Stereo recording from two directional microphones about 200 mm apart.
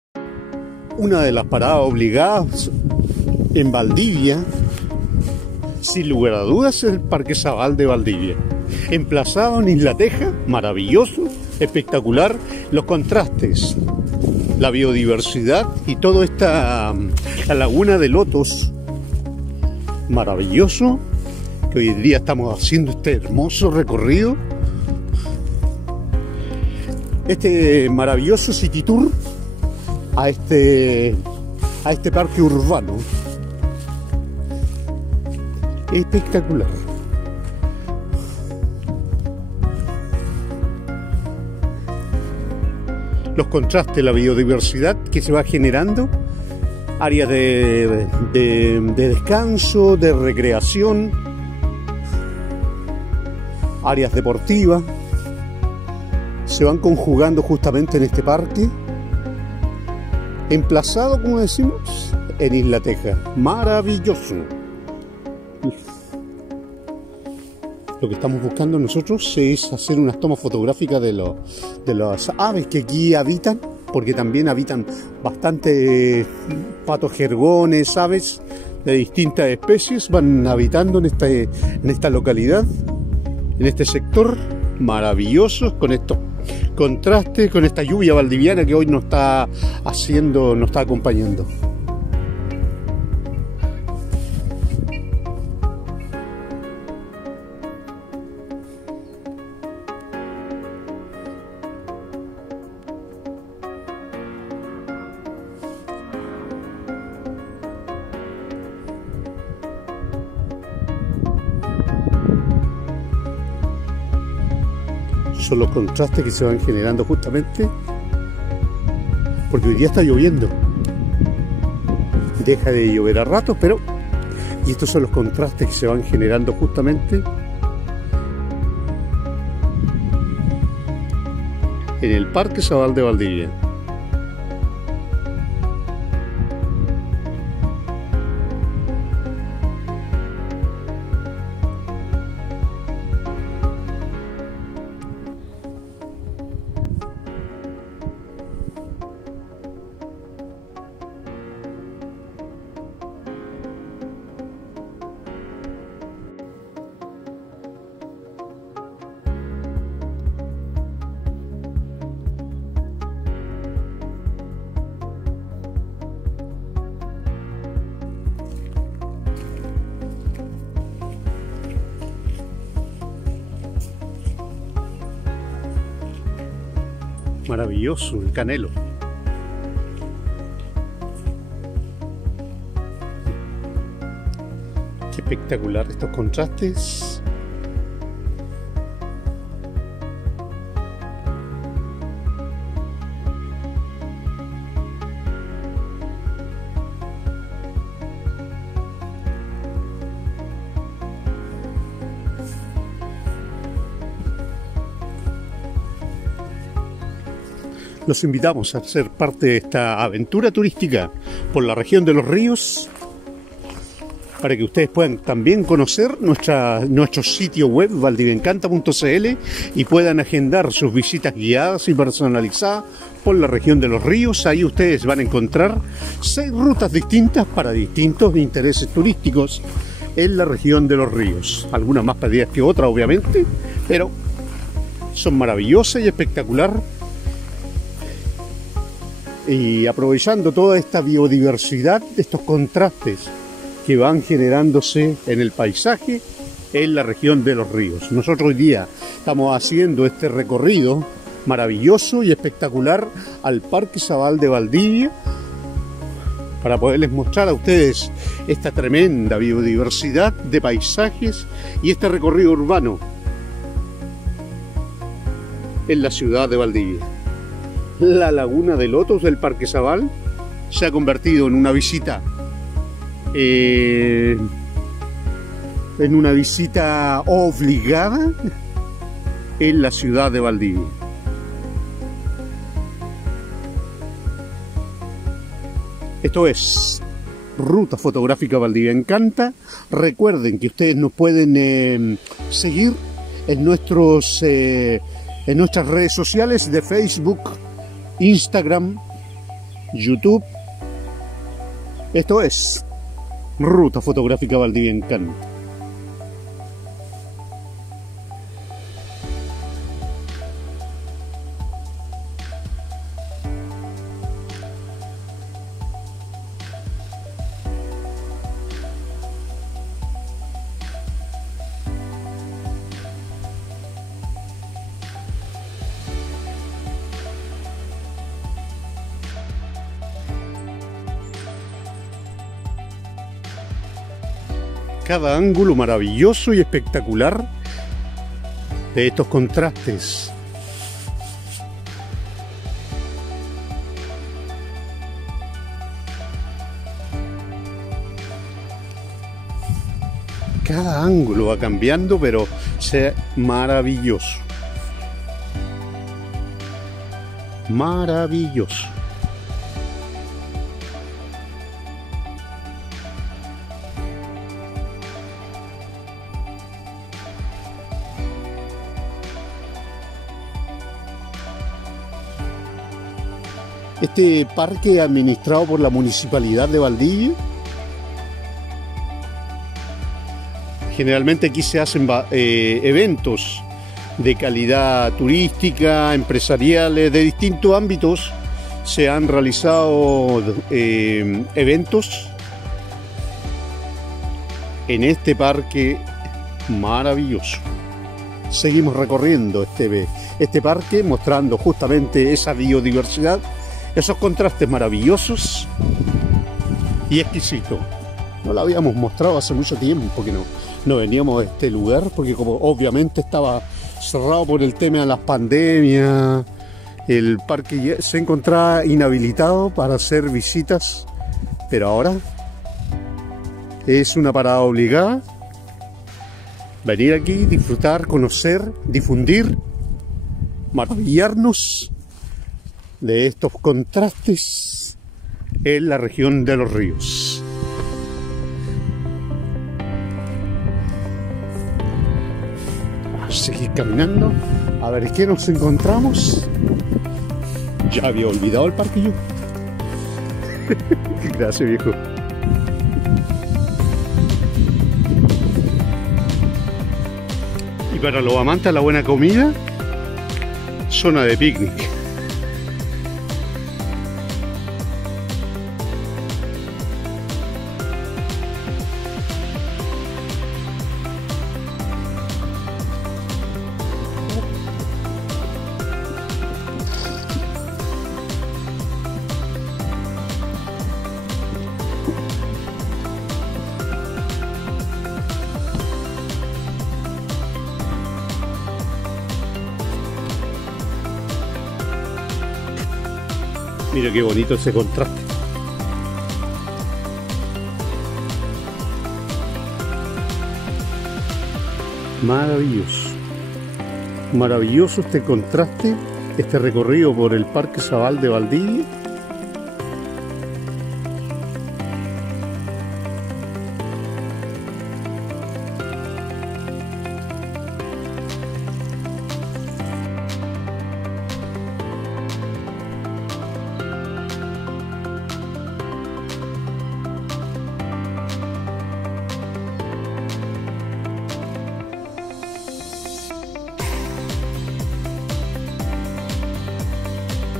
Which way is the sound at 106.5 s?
Centre (ahead or behind).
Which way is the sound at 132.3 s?
Centre (ahead or behind).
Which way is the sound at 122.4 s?
15° right (ahead or behind).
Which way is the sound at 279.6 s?
10° right (ahead or behind).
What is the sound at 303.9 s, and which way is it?
Speech, 20° right (ahead or behind).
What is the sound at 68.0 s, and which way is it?
Speech, 25° right (ahead or behind).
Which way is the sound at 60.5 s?
20° right (ahead or behind).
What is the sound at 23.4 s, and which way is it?
Speech, 5° left (ahead or behind).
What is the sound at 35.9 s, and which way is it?
Speech, 15° right (ahead or behind).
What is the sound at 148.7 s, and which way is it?
Music, centre (ahead or behind).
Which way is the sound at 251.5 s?
15° right (ahead or behind).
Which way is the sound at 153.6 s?
Centre (ahead or behind).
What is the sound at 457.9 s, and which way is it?
Speech, centre (ahead or behind).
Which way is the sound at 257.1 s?
5° right (ahead or behind).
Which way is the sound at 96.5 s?
Centre (ahead or behind).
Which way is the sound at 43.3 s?
5° right (ahead or behind).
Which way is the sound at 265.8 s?
5° right (ahead or behind).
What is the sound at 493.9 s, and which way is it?
Speech, centre (ahead or behind).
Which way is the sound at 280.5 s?
10° right (ahead or behind).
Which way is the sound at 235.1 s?
5° right (ahead or behind).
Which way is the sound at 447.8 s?
30° right (ahead or behind).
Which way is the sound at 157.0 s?
Centre (ahead or behind).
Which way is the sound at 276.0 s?
15° right (ahead or behind).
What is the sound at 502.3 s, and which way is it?
Speech, 15° right (ahead or behind).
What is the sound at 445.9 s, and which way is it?
Speech, 5° right (ahead or behind).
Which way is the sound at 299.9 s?
25° right (ahead or behind).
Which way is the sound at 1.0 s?
15° right (ahead or behind).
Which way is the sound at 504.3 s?
15° right (ahead or behind).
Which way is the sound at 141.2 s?
Centre (ahead or behind).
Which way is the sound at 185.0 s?
Centre (ahead or behind).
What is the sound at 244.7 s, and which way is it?
Speech, centre (ahead or behind).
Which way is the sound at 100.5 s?
Centre (ahead or behind).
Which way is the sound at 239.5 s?
15° right (ahead or behind).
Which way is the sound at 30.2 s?
15° right (ahead or behind).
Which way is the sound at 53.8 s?
15° right (ahead or behind).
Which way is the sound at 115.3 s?
20° right (ahead or behind).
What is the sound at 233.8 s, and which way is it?
Speech, centre (ahead or behind).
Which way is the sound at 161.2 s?
Centre (ahead or behind).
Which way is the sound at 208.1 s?
15° right (ahead or behind).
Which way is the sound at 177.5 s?
Centre (ahead or behind).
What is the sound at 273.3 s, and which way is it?
Speech, 10° right (ahead or behind).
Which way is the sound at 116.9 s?
15° right (ahead or behind).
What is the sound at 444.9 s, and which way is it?
Speech, 15° right (ahead or behind).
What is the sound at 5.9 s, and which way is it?
Speech, 10° right (ahead or behind).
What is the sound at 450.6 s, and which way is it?
Speech, 10° right (ahead or behind).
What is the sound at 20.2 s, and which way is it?
Speech, 15° right (ahead or behind).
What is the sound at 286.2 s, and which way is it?
Speech, 10° right (ahead or behind).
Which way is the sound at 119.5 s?
15° right (ahead or behind).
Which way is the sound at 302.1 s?
20° right (ahead or behind).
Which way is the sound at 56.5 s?
15° right (ahead or behind).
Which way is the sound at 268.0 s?
5° right (ahead or behind).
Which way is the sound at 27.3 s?
15° right (ahead or behind).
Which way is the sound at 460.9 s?
5° left (ahead or behind).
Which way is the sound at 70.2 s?
25° right (ahead or behind).